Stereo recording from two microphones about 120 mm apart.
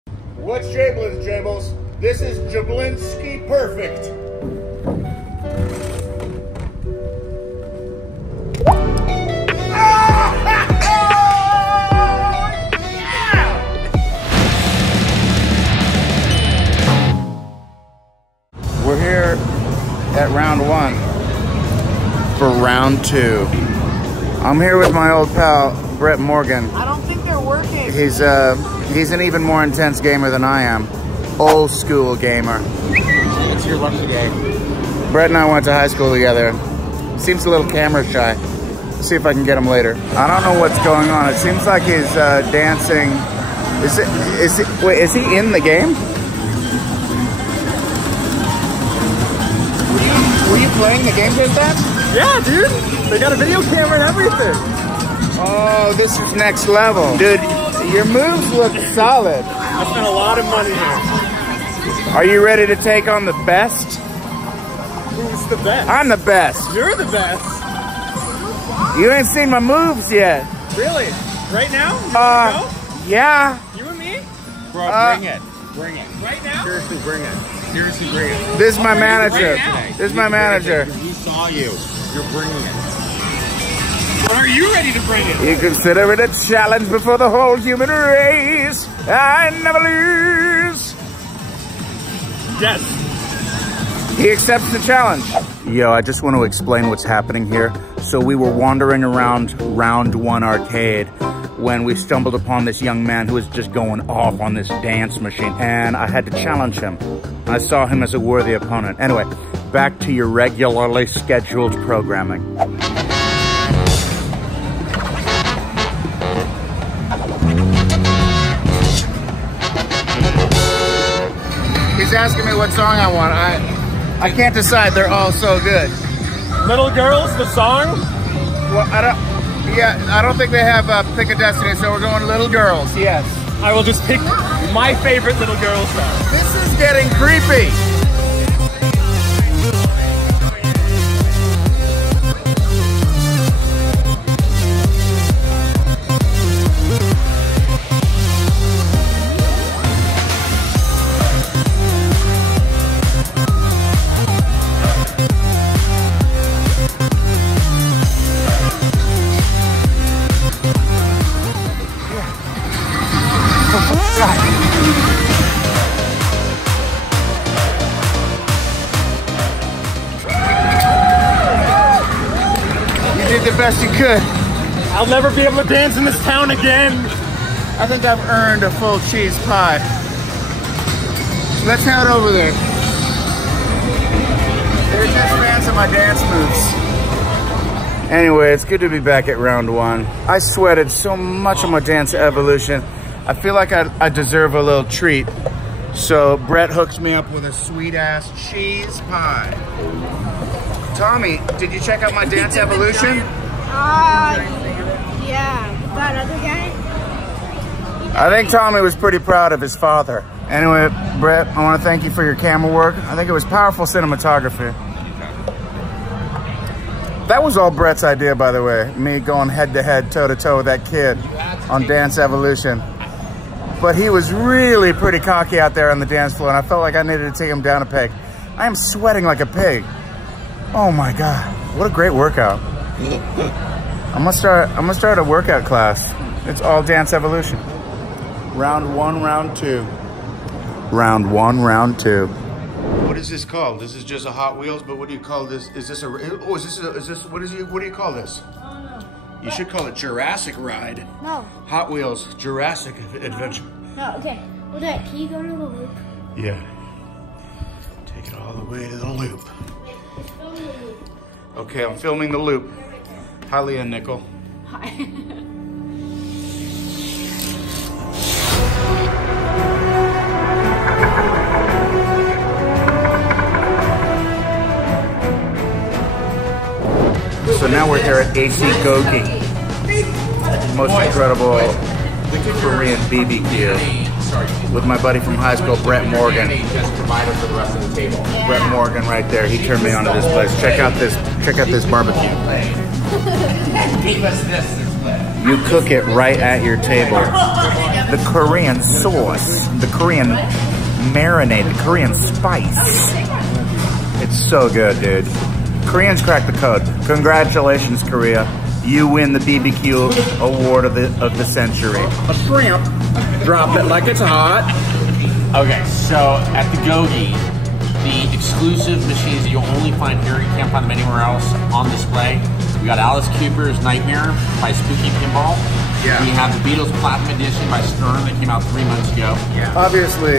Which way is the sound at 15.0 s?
Centre (ahead or behind).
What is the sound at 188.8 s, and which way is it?
Speech, 15° left (ahead or behind).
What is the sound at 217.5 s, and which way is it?
Speech, 25° left (ahead or behind).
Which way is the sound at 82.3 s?
15° left (ahead or behind).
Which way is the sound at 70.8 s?
25° left (ahead or behind).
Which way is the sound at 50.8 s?
75° right (ahead or behind).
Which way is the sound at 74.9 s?
10° left (ahead or behind).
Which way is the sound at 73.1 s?
5° left (ahead or behind).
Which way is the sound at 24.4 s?
20° right (ahead or behind).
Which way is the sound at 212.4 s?
25° left (ahead or behind).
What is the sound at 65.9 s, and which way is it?
Speech, 10° left (ahead or behind).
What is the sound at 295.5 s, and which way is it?
Speech, 10° left (ahead or behind).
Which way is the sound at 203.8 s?
5° left (ahead or behind).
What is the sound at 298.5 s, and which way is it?
Speech, 20° left (ahead or behind).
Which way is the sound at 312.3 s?
60° right (ahead or behind).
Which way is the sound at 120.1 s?
Centre (ahead or behind).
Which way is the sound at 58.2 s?
20° left (ahead or behind).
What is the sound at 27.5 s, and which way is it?
Speech, 30° right (ahead or behind).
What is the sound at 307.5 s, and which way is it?
Speech, 15° left (ahead or behind).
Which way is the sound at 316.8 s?
Centre (ahead or behind).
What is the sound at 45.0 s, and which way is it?
Speech, 15° left (ahead or behind).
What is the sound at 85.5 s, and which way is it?
Speech, 15° left (ahead or behind).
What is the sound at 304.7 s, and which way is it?
Speech, 10° left (ahead or behind).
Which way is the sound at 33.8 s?
20° right (ahead or behind).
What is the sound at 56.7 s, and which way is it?
Speech, 10° left (ahead or behind).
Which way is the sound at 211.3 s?
25° left (ahead or behind).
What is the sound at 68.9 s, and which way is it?
Speech, 20° left (ahead or behind).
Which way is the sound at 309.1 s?
20° left (ahead or behind).